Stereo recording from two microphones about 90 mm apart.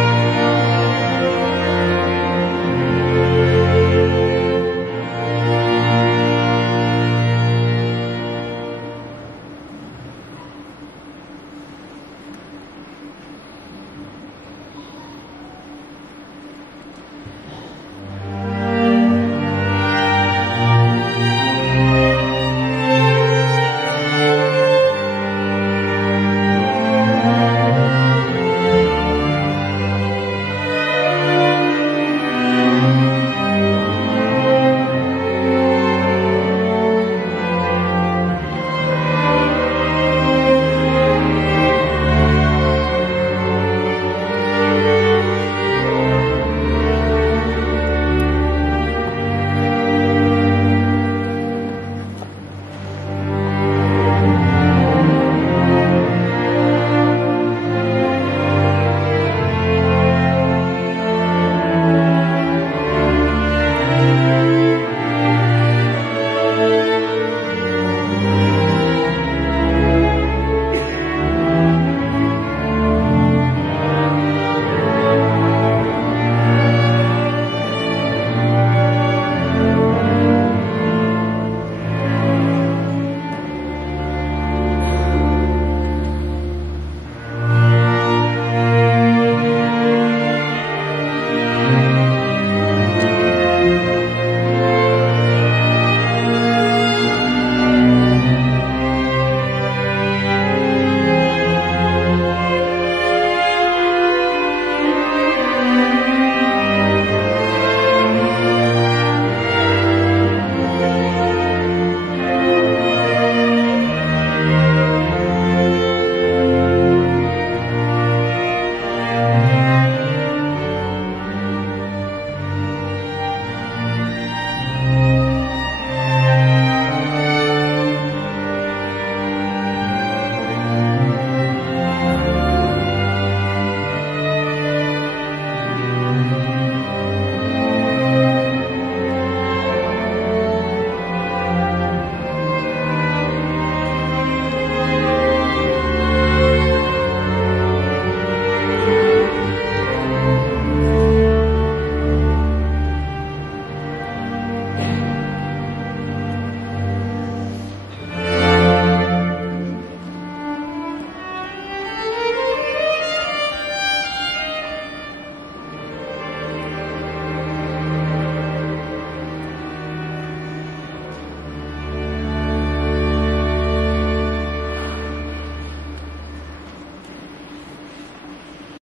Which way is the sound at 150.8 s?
20° left (ahead or behind).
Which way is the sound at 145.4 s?
20° left (ahead or behind).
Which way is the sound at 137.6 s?
15° left (ahead or behind).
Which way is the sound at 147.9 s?
20° left (ahead or behind).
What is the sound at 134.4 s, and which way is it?
Music, 20° left (ahead or behind).